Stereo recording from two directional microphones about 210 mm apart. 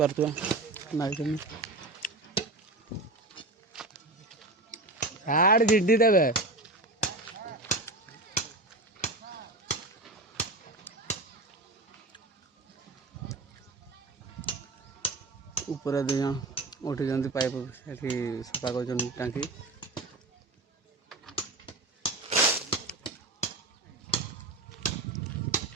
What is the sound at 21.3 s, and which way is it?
Finger snapping, 25° left (ahead or behind).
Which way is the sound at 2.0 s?
40° left (ahead or behind).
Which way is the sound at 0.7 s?
15° left (ahead or behind).